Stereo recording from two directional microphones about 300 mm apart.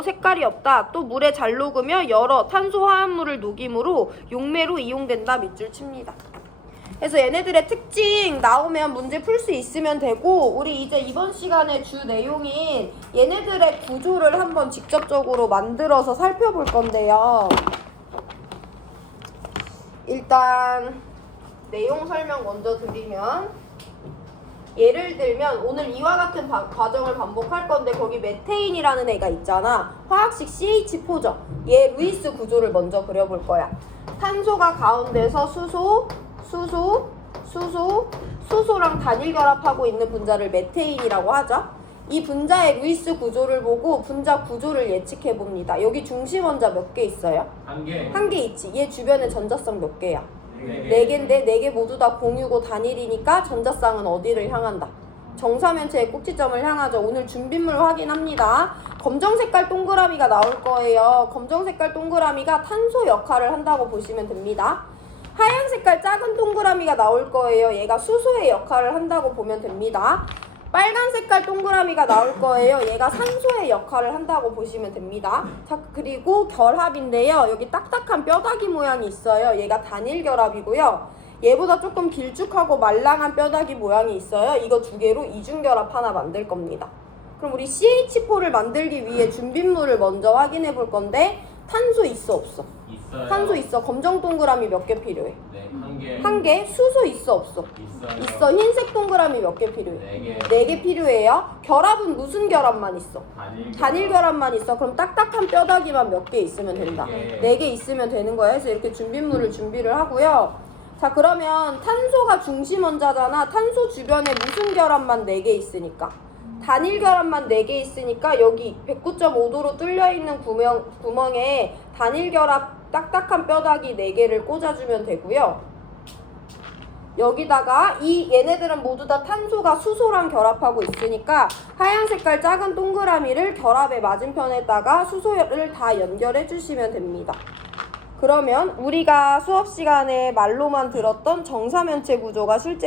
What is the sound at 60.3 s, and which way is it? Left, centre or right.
A woman's voice, left.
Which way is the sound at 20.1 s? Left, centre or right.
Centre.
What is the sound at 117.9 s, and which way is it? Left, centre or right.
A woman's voice, centre.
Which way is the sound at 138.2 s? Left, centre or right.
Centre.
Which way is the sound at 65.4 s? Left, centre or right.
Centre.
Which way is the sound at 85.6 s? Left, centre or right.
Centre.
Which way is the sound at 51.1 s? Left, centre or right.
Centre.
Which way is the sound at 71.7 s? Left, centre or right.
Centre.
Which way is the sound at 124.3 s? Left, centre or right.
Centre.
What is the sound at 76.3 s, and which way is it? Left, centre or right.
A woman's voice, centre.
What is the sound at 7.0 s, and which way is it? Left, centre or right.
A woman's voice, centre.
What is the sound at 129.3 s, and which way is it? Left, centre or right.
A woman's voice, centre.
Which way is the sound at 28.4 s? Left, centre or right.
Centre.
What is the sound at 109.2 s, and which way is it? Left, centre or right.
A woman's voice, centre.